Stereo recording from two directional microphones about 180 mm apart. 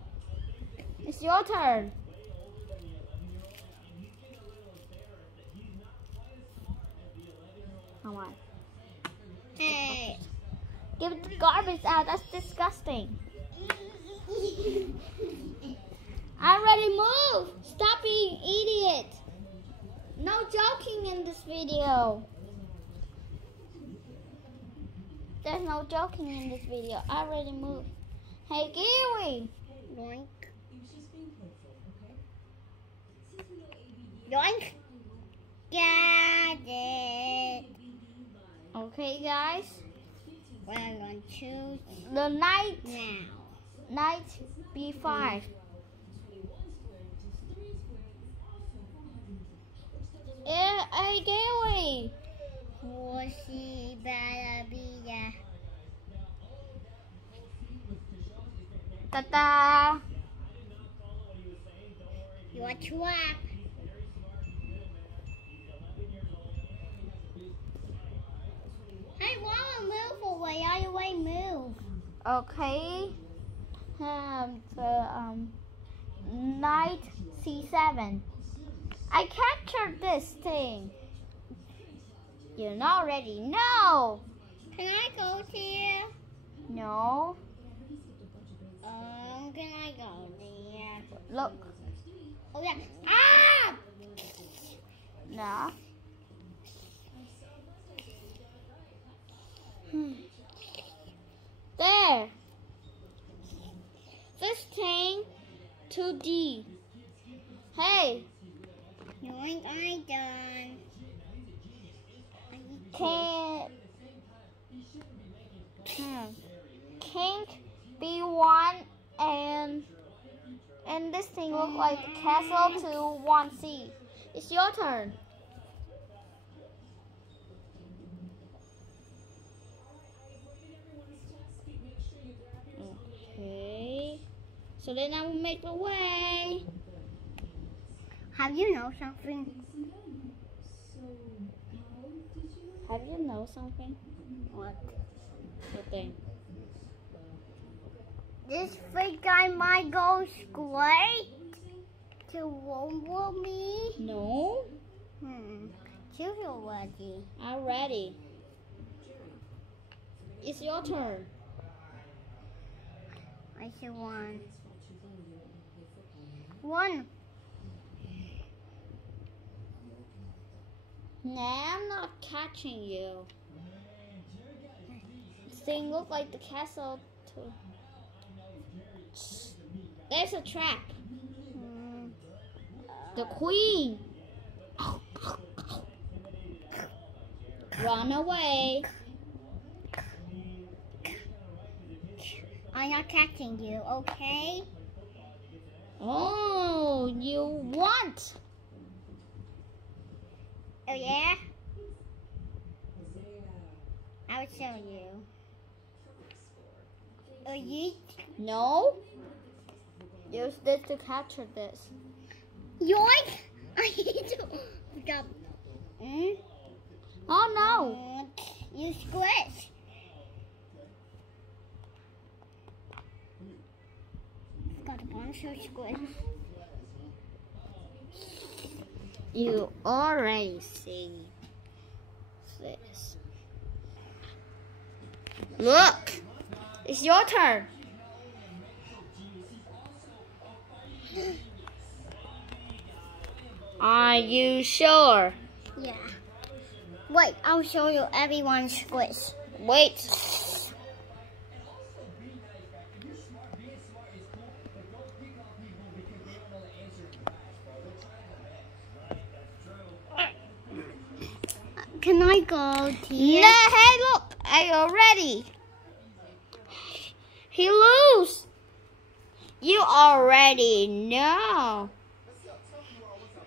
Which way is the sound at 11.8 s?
10° right (ahead or behind).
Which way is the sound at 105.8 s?
30° right (ahead or behind).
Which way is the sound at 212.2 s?
50° left (ahead or behind).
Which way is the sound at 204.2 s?
35° left (ahead or behind).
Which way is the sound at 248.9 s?
15° left (ahead or behind).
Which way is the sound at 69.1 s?
55° left (ahead or behind).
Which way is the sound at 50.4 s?
20° right (ahead or behind).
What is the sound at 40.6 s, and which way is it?
Child singing, 40° left (ahead or behind).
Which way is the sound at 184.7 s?
20° right (ahead or behind).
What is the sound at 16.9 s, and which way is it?
A child's voice, 40° right (ahead or behind).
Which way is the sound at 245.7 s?
20° left (ahead or behind).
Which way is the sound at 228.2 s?
30° left (ahead or behind).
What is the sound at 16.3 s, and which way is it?
A woman's voice, 15° right (ahead or behind).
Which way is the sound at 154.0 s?
30° right (ahead or behind).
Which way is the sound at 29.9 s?
50° left (ahead or behind).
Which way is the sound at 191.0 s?
35° left (ahead or behind).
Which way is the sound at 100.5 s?
50° left (ahead or behind).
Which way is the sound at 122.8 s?
5° right (ahead or behind).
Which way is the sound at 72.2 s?
Centre (ahead or behind).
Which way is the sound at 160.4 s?
35° right (ahead or behind).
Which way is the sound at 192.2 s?
35° left (ahead or behind).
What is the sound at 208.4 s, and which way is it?
Speech, 25° right (ahead or behind).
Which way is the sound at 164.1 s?
15° left (ahead or behind).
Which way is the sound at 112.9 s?
10° right (ahead or behind).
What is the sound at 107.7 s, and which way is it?
A child's voice, 20° right (ahead or behind).